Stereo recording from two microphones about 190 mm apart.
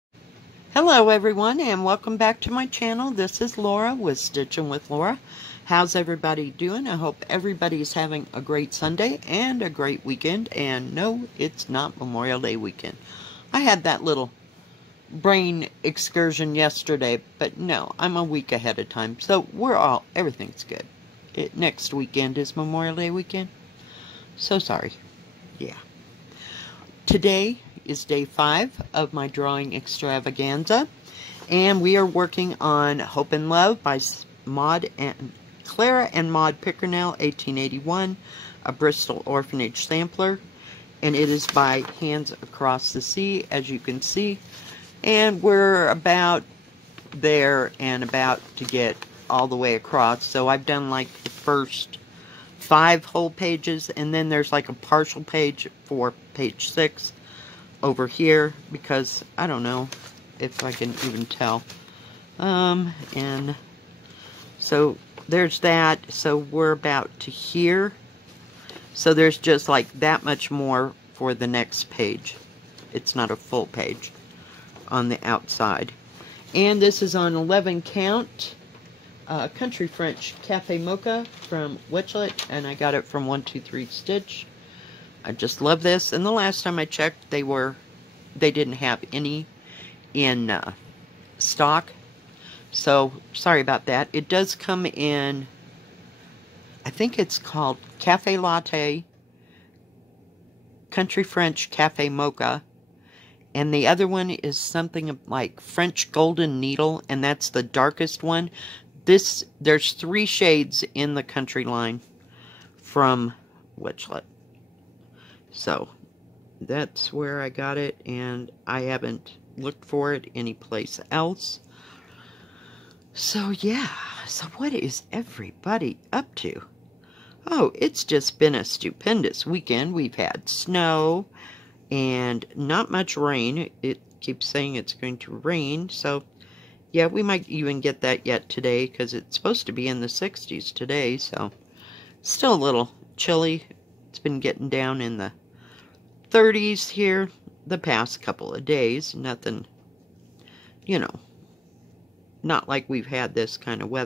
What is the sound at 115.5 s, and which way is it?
Speech, 5° left (ahead or behind).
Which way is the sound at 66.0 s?
10° left (ahead or behind).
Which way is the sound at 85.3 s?
15° left (ahead or behind).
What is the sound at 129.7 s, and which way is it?
Speech, 25° left (ahead or behind).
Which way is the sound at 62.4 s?
25° left (ahead or behind).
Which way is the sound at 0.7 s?
15° left (ahead or behind).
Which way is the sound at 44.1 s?
10° left (ahead or behind).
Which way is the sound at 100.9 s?
10° left (ahead or behind).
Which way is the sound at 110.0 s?
5° left (ahead or behind).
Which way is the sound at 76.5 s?
30° left (ahead or behind).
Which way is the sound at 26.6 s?
15° left (ahead or behind).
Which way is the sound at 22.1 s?
20° left (ahead or behind).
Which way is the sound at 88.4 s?
5° left (ahead or behind).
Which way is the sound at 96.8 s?
Centre (ahead or behind).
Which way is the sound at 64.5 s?
10° left (ahead or behind).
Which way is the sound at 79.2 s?
20° left (ahead or behind).